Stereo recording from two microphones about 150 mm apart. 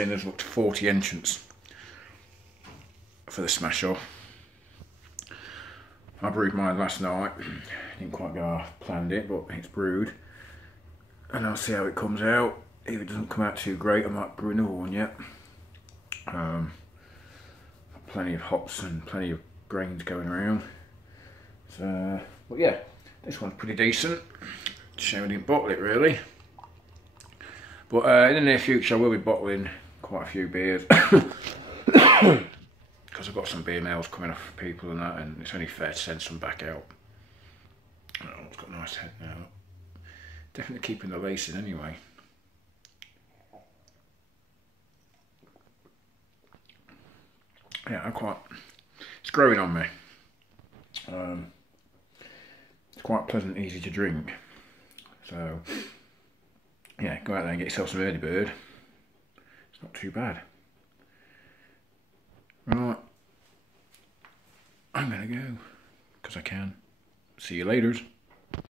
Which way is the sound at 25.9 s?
10° right (ahead or behind).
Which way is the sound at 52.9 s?
25° left (ahead or behind).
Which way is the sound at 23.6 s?
Centre (ahead or behind).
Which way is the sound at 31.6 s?
30° right (ahead or behind).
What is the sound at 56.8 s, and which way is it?
Speech, 15° left (ahead or behind).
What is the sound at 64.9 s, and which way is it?
Speech, 10° right (ahead or behind).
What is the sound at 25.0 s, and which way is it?
Speech, 25° right (ahead or behind).